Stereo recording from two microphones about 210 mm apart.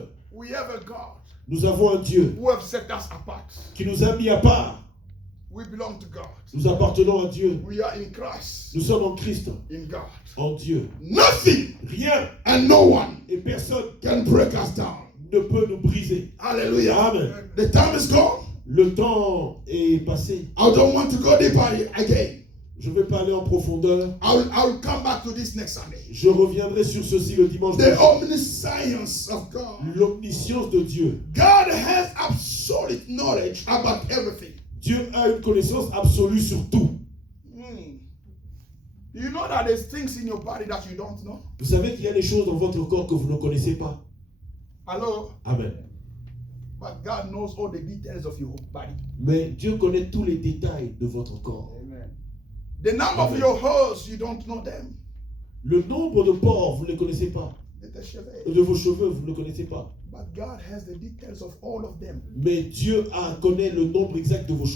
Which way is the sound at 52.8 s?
5° left (ahead or behind).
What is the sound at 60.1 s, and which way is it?
Speech, 5° right (ahead or behind).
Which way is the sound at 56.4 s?
40° right (ahead or behind).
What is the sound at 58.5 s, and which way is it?
A man's voice, 40° right (ahead or behind).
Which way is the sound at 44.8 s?
5° left (ahead or behind).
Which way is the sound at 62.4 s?
35° right (ahead or behind).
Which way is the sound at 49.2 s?
50° right (ahead or behind).